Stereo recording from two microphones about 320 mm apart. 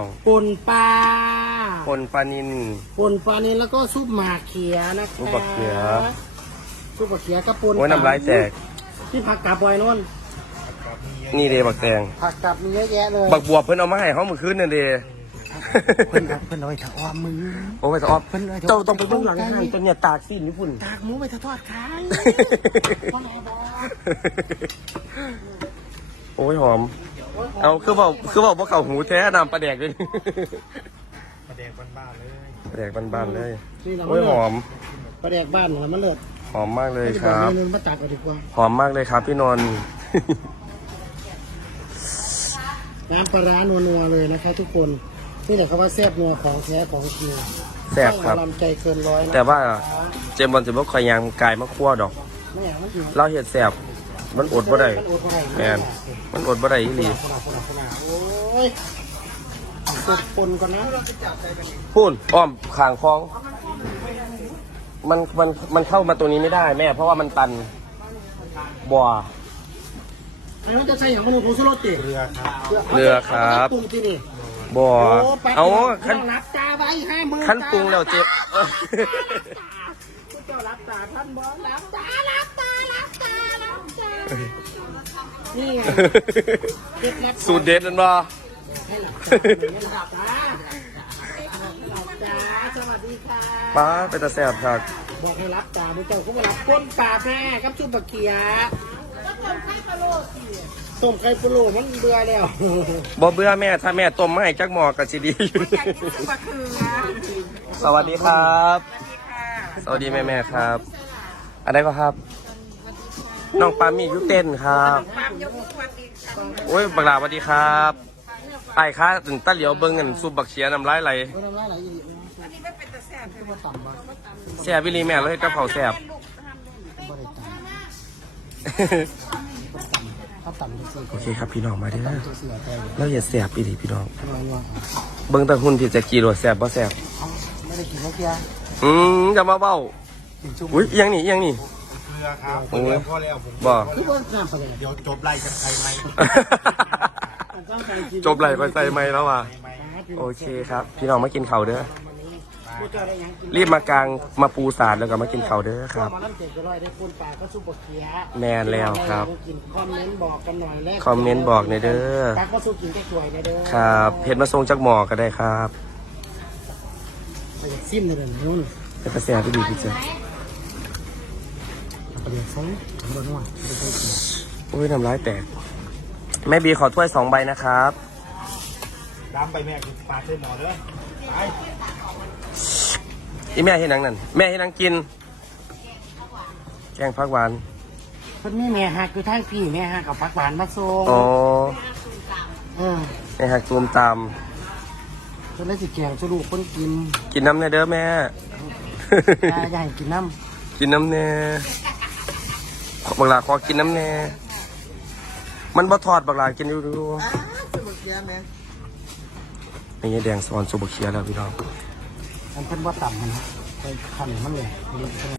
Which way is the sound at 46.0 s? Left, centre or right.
Right.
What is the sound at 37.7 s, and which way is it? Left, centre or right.
A man's voice, right.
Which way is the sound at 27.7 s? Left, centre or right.
Centre.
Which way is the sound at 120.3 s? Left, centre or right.
Centre.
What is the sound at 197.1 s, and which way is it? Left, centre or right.
Speech, centre.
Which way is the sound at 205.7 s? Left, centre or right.
Centre.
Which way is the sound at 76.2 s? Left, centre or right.
Centre.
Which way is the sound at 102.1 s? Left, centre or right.
Right.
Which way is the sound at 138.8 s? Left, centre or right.
Centre.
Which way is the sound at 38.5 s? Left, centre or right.
Centre.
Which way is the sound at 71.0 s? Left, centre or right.
Right.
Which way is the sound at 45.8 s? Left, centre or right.
Right.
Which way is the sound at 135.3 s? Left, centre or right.
Centre.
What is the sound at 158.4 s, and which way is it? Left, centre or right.
Speech, centre.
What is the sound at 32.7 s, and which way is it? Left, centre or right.
Speech, centre.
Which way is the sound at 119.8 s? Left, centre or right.
Centre.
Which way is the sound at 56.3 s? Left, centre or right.
Centre.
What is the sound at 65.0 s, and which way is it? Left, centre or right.
A man's voice, centre.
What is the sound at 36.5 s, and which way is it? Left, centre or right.
Speech, centre.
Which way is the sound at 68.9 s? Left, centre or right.
Centre.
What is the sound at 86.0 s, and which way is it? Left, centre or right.
Speech, centre.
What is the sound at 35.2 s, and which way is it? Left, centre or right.
A man's voice, right.